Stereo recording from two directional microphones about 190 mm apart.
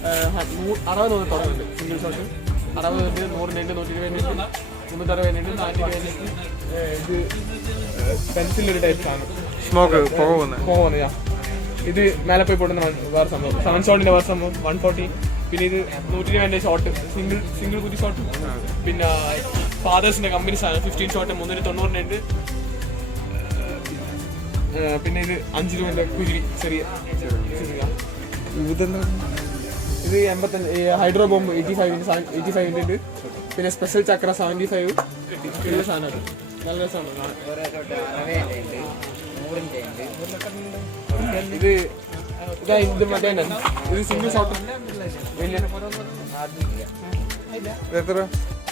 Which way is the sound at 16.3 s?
40° left (ahead or behind).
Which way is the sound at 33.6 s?
50° right (ahead or behind).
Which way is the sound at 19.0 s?
45° left (ahead or behind).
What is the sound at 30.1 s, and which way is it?
Speech, 45° right (ahead or behind).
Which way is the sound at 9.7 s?
Centre (ahead or behind).